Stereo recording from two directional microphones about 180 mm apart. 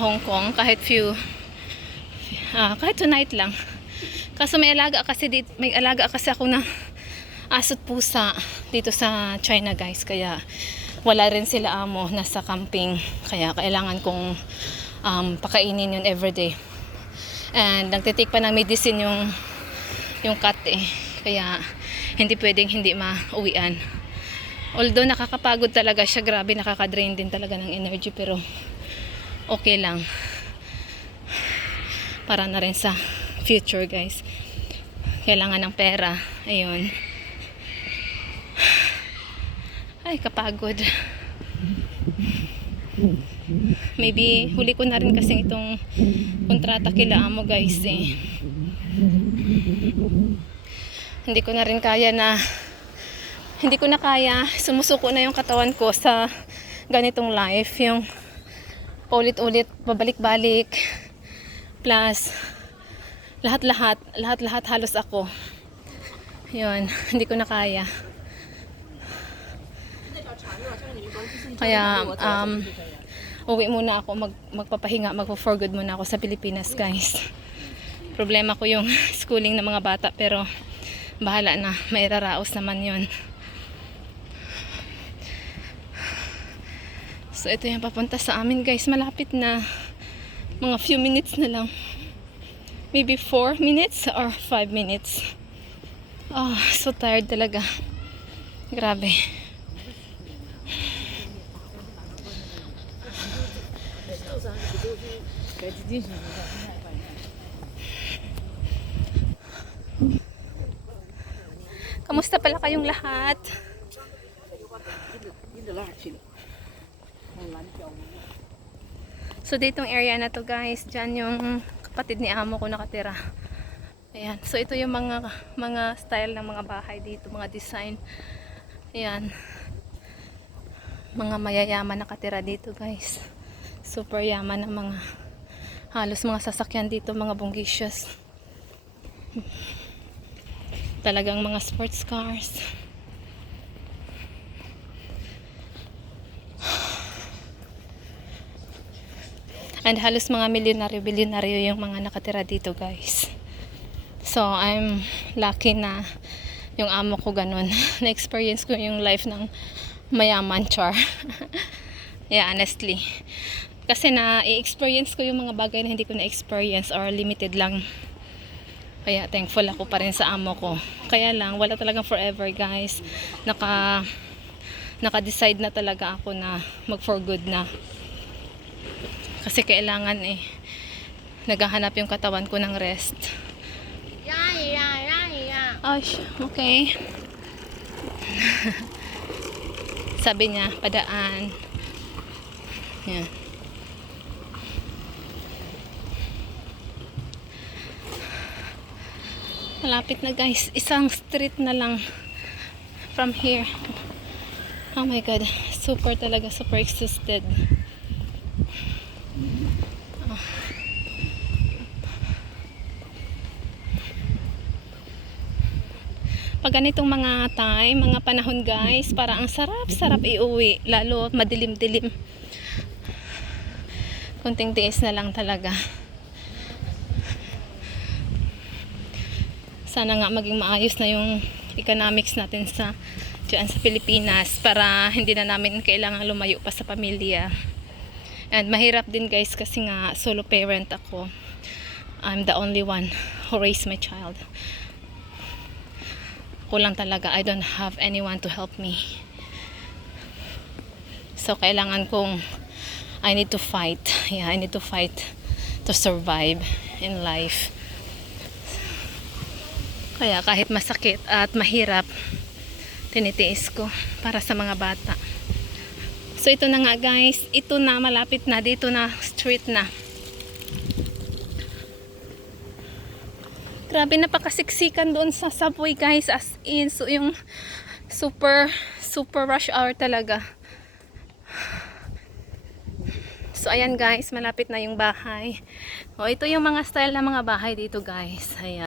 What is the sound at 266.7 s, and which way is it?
A woman's voice, 35° right (ahead or behind).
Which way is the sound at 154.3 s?
15° right (ahead or behind).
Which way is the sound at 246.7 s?
30° right (ahead or behind).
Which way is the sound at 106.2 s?
15° right (ahead or behind).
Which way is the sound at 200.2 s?
30° right (ahead or behind).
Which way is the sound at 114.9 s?
20° right (ahead or behind).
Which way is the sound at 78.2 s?
25° right (ahead or behind).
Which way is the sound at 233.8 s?
25° right (ahead or behind).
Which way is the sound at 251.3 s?
10° right (ahead or behind).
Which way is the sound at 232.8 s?
20° right (ahead or behind).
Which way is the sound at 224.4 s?
10° right (ahead or behind).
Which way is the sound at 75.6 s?
30° right (ahead or behind).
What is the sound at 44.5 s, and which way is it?
A woman's voice, 45° right (ahead or behind).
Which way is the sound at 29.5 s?
20° right (ahead or behind).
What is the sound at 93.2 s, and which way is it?
A woman's voice, 35° right (ahead or behind).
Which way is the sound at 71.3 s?
20° right (ahead or behind).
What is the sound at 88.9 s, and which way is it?
A woman's voice, 25° right (ahead or behind).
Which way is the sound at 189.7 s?
15° right (ahead or behind).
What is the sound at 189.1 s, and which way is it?
Vehicle, 15° right (ahead or behind).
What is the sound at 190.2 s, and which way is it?
A woman's voice, 20° right (ahead or behind).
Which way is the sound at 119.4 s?
15° right (ahead or behind).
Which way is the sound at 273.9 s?
35° right (ahead or behind).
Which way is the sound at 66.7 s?
25° right (ahead or behind).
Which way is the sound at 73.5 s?
35° right (ahead or behind).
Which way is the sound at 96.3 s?
30° right (ahead or behind).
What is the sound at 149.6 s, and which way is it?
A woman's voice, 10° right (ahead or behind).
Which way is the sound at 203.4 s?
25° right (ahead or behind).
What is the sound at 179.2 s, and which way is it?
A woman's voice, 30° right (ahead or behind).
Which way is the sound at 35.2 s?
35° right (ahead or behind).